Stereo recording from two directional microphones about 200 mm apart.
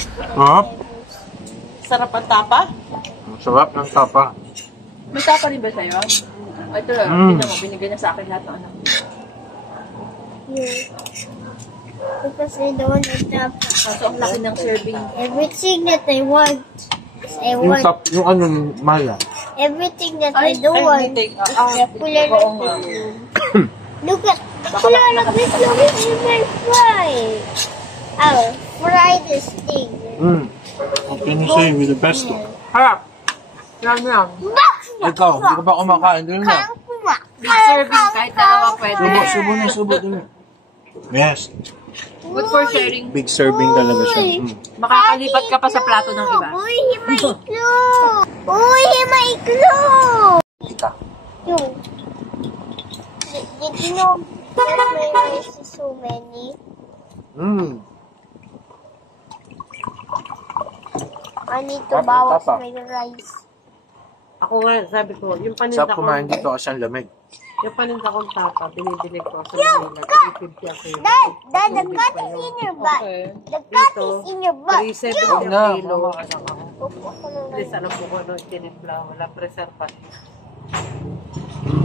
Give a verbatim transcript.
Sarap. Sarap ang tapa? Sarap ng tapa. May tapa rin ba sa'yo? Ito lang, mm. Tignan mo, binigay niya sa akin lahat ng anak. Yeah. Because I don't want tapa. So, ang laki ng serving. Everything that I want. I want. Yung, tap, yung ano, mala. Everything that I, I don't I want. Take, uh, uh, Look at the color of this. Look at my fry. I'll fry this thing. Mm. I'll finish it with the pesto. Harap! Yum, yum. Ikaw, hindi ka pa kumakain. Doon na. Big serving, kahit dalawa pwede. Subo, subo na, subo. Yes. Good for sharing. Big serving talaga siya. Mm. Makakalipat ka pa sa plato ng iba. Uy, maiklo! Uy, maiklo! Ika. Yung. Did you know that my rice is so many? Mm. I need to bawas my rice. Ako nga, sabi ko, yung paninda ko... Sap kumain dito kasi ang lamig. Yung paninda kong tapa, binibili ko sa Manila. three fifty ako yun. Dad, Dad, the cut is in your butt. The cut is in your butt. three seventy ang kilo. Please, alam mo ko, tinipla, wala preservative.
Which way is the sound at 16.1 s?
10° left (ahead or behind).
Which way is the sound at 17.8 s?
15° right (ahead or behind).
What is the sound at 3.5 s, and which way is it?
Speech, 15° right (ahead or behind).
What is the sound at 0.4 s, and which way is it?
Speech, 10° right (ahead or behind).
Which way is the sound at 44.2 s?
15° left (ahead or behind).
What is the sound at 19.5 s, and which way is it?
A woman's voice, 5° left (ahead or behind).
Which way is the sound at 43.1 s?
15° right (ahead or behind).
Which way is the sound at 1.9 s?
20° left (ahead or behind).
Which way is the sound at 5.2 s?
15° left (ahead or behind).